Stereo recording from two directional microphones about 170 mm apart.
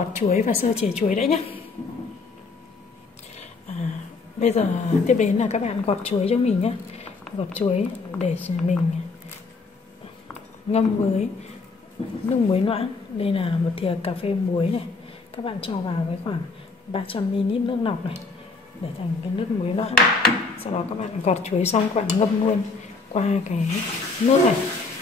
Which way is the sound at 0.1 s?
40° left (ahead or behind).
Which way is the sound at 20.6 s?
40° left (ahead or behind).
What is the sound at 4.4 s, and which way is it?
A woman's voice, 40° left (ahead or behind).